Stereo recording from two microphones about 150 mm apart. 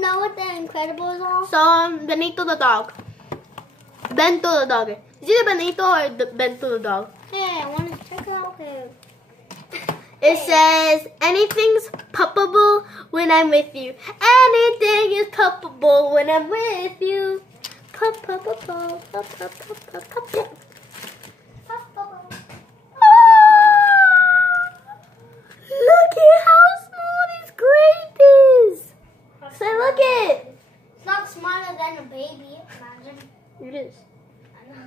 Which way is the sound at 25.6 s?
15° left (ahead or behind).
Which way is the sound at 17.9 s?
10° left (ahead or behind).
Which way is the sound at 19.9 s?
20° left (ahead or behind).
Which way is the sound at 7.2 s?
35° left (ahead or behind).